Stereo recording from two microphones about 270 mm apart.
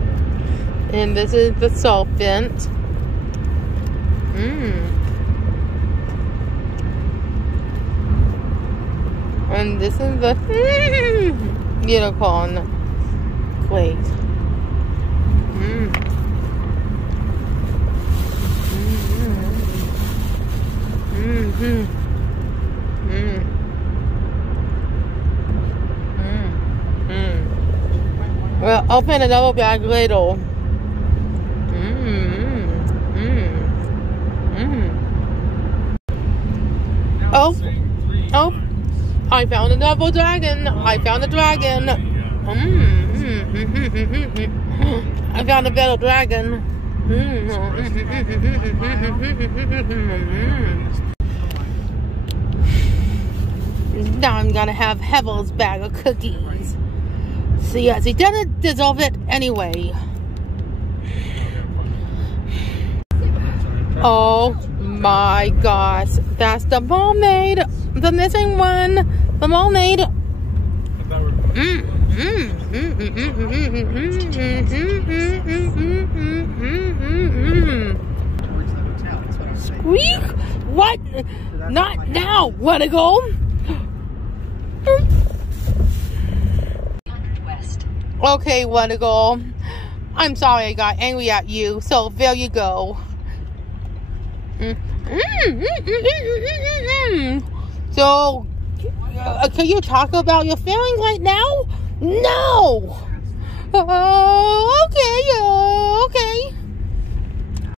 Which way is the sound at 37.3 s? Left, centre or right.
Left.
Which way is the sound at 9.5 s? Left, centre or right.
Centre.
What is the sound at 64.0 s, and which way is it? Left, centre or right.
Speech, centre.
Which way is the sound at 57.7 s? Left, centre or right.
Centre.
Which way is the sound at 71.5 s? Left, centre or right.
Centre.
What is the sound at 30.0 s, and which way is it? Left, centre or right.
Speech, centre.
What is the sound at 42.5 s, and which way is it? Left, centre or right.
Speech, centre.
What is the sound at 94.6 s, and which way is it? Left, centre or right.
Speech, centre.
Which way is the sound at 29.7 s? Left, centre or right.
Right.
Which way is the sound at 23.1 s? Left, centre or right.
Centre.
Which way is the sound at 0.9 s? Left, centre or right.
Right.